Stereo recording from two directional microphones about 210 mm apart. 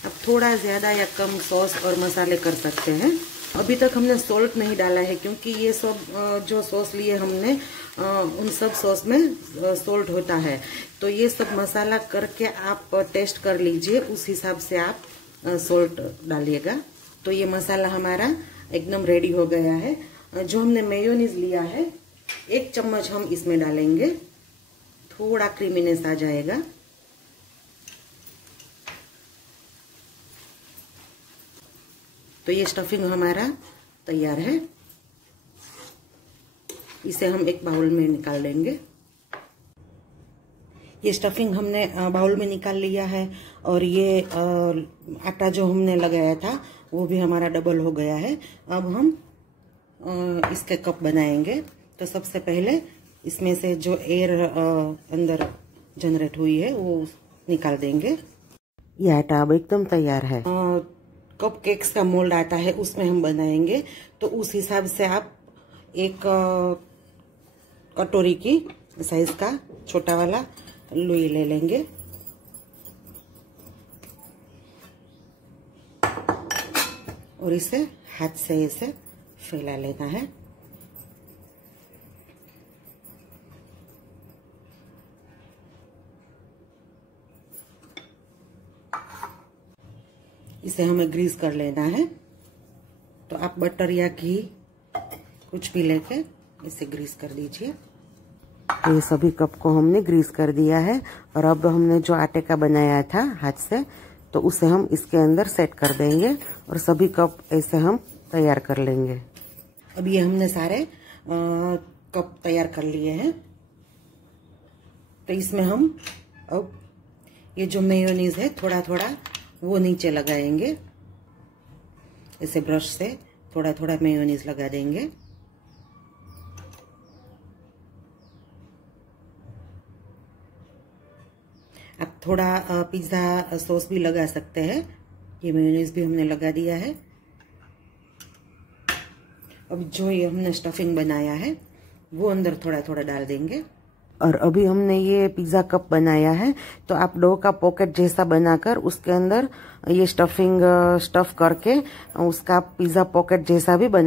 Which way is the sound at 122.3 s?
40° right (ahead or behind).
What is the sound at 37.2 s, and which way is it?
Speech, 50° left (ahead or behind).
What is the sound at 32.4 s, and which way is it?
Speech, 50° left (ahead or behind).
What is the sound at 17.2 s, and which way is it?
A woman's voice, 45° left (ahead or behind).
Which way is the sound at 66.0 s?
35° right (ahead or behind).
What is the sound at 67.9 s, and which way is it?
A woman's voice, 30° right (ahead or behind).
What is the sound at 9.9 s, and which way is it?
Speech, 45° left (ahead or behind).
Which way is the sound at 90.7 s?
40° right (ahead or behind).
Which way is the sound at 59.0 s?
15° left (ahead or behind).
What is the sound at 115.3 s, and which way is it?
Speech, 40° right (ahead or behind).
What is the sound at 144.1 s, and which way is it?
A woman's voice, 10° left (ahead or behind).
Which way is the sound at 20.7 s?
50° left (ahead or behind).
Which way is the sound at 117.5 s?
40° right (ahead or behind).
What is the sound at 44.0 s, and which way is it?
A woman's voice, 35° right (ahead or behind).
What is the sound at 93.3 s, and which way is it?
Speech, 45° right (ahead or behind).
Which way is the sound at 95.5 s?
40° right (ahead or behind).